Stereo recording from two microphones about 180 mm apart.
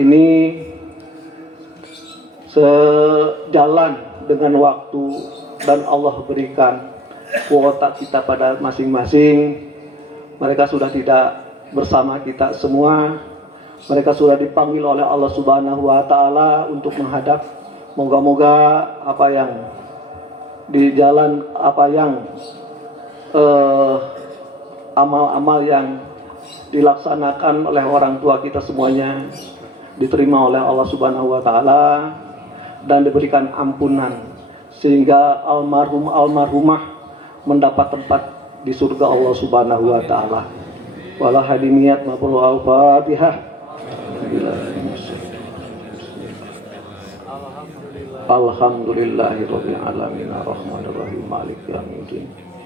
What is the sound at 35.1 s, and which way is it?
A man's voice, 30° right (ahead or behind).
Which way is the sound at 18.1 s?
30° right (ahead or behind).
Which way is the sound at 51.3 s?
35° right (ahead or behind).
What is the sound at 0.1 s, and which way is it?
Speech, 30° right (ahead or behind).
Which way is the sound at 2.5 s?
30° right (ahead or behind).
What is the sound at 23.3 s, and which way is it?
A man's voice, 30° right (ahead or behind).